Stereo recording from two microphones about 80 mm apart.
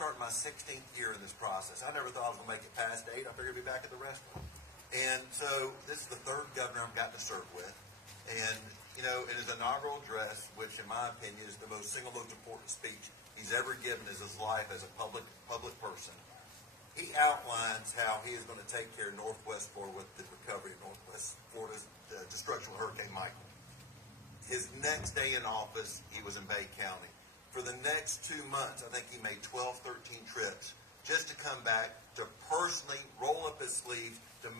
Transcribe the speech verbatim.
starting my sixteenth year in this process. I never thought I was going to make it past eight. I figured I'd be back at the restaurant. And so this is the third governor I've gotten to serve with. And, you know, in his inaugural address, which in my opinion is the most single most important speech he's ever given in his life as a public public person, he outlines how he is going to take care of Northwest Florida with the recovery of Northwest Florida's uh, destruction with Hurricane Michael. His next day in office, he was in Bay County. For the next two months, I think he made twelve, thirteen trips just to come back to personally roll up his sleeves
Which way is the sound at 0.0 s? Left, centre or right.
Left.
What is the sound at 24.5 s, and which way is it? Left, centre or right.
A man's voice, left.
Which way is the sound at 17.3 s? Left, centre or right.
Left.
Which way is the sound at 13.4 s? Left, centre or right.
Left.